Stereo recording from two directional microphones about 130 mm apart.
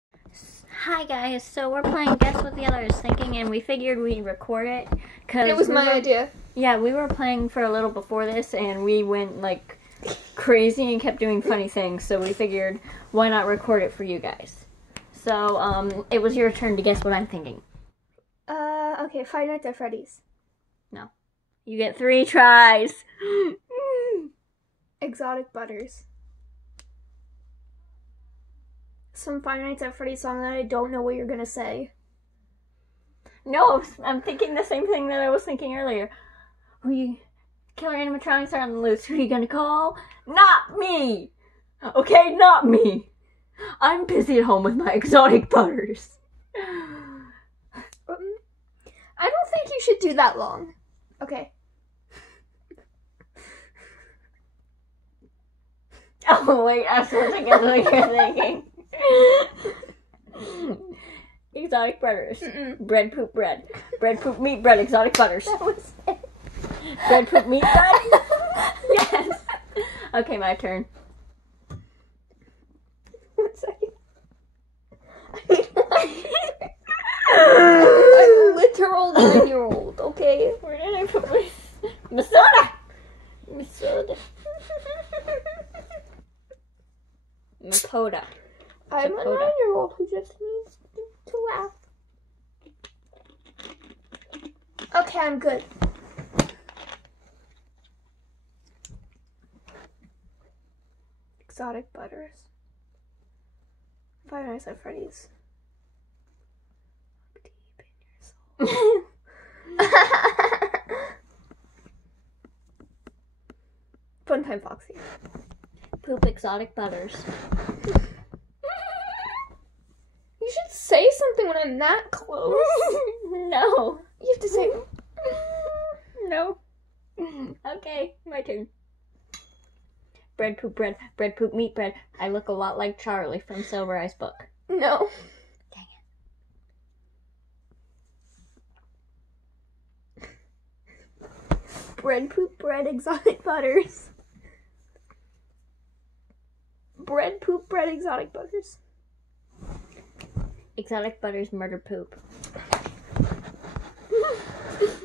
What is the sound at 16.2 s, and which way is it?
A woman's voice, 10° left (ahead or behind).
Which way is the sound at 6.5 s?
15° left (ahead or behind).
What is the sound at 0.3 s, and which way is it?
A woman's voice, 10° left (ahead or behind).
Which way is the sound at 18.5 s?
25° right (ahead or behind).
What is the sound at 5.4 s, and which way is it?
A woman's voice, 30° right (ahead or behind).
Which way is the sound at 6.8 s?
5° left (ahead or behind).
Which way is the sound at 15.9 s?
5° right (ahead or behind).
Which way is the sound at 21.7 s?
15° left (ahead or behind).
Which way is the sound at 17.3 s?
5° left (ahead or behind).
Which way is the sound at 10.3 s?
20° left (ahead or behind).